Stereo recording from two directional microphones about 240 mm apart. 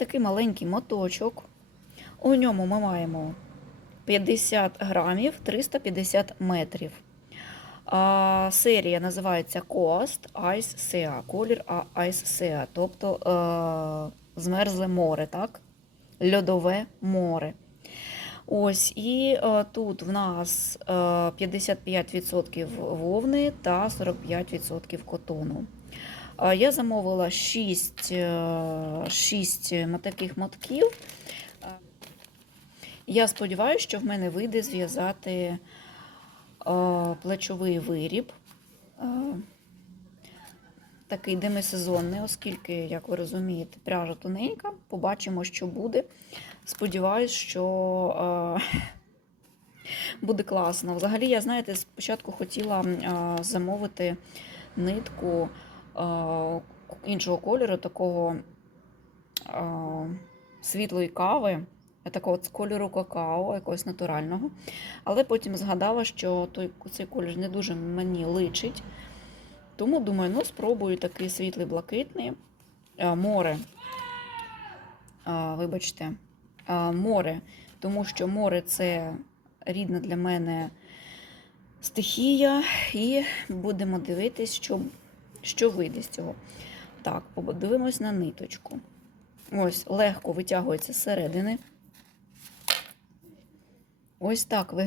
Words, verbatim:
такий маленький моточок. У ньому ми маємо п'ятдесят грамів, триста п'ятдесят метрів. А, серія називається Coast Ice Sea, колір Ice Sea, тобто е, змерзле море, так? Льодове море. Ось, і е, тут в нас е, п'ятдесят п'ять відсотків вовни та сорок п'ять відсотків котону. Е, я замовила шість, е, шість таких мотків. Я сподіваюся, що в мене вийде зв'язати е, плечовий виріб, е, такий демисезонний, оскільки, як ви розумієте, пряжа тоненька. Побачимо, що буде. Сподіваюсь, що е, буде класно. Взагалі, я, знаєте, спочатку хотіла е, замовити нитку е, іншого кольору, такого е, світлої кави, такого з кольору какао, якогось натурального. Але потім згадала, що той, цей колір не дуже мені личить. Тому, думаю, ну, спробую такий світлий блакитний. А, море. А, вибачте. А, море. Тому що море – це рідна для мене стихія. І будемо дивитись, що, що вийде з цього. Так, подивимось на ниточку. Ось, легко витягується зсередини. Ось так виглядає.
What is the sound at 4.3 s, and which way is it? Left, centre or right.
Speech, left.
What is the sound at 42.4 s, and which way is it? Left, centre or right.
Speech, centre.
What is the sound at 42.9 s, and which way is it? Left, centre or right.
Speech, left.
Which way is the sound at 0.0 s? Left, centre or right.
Left.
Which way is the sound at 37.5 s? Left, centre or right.
Left.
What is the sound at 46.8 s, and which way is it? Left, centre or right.
Speech, left.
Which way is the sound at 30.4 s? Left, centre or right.
Left.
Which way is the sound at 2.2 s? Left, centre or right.
Left.